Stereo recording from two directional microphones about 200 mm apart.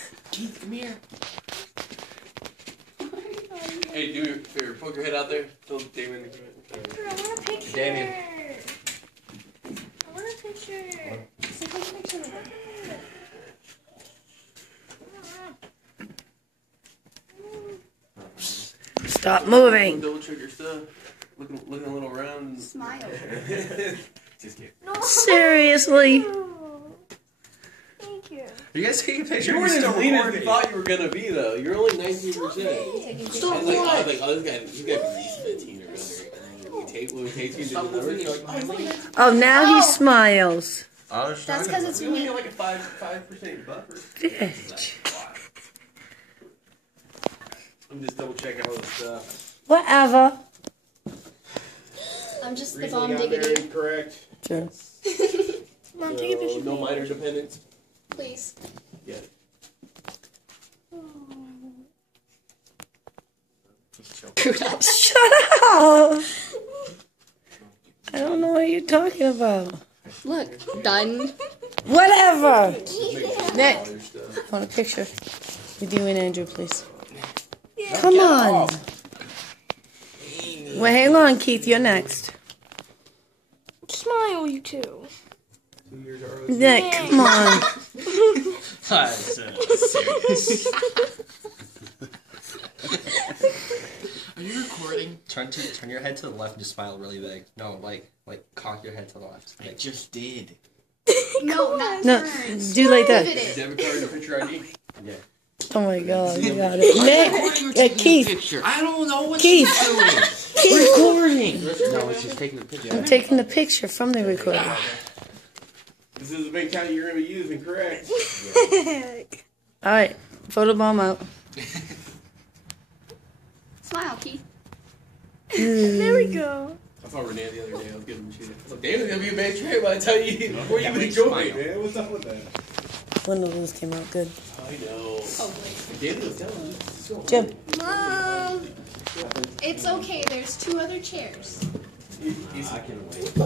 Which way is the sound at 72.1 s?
25° left (ahead or behind).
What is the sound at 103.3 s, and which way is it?
Speech, 15° left (ahead or behind).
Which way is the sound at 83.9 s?
Centre (ahead or behind).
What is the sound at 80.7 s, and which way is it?
A woman's voice, 10° left (ahead or behind).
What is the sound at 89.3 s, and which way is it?
A woman's voice, 10° left (ahead or behind).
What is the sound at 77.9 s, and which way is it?
A woman's voice, 15° left (ahead or behind).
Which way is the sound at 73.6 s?
15° right (ahead or behind).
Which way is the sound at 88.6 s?
20° left (ahead or behind).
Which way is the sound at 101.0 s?
5° right (ahead or behind).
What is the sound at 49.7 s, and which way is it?
Speech, 35° left (ahead or behind).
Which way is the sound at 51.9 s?
30° left (ahead or behind).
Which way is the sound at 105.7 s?
5° left (ahead or behind).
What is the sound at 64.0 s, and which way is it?
Speech, 5° left (ahead or behind).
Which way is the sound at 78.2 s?
25° left (ahead or behind).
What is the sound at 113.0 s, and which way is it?
Speech, 10° left (ahead or behind).